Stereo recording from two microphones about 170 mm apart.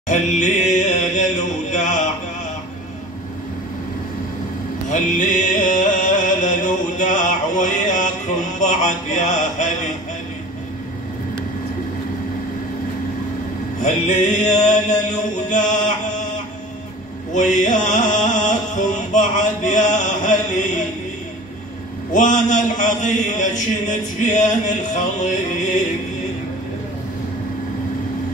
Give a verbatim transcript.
هالليلة الوداع هالليلة الوداع وياكم بعد يا هلي. هالليلة الوداع وياكم بعد يا هلي. وانا العقيلة شنت بين الخليق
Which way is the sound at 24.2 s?
45° left (ahead or behind).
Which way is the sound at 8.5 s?
45° left (ahead or behind).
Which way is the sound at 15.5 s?
45° left (ahead or behind).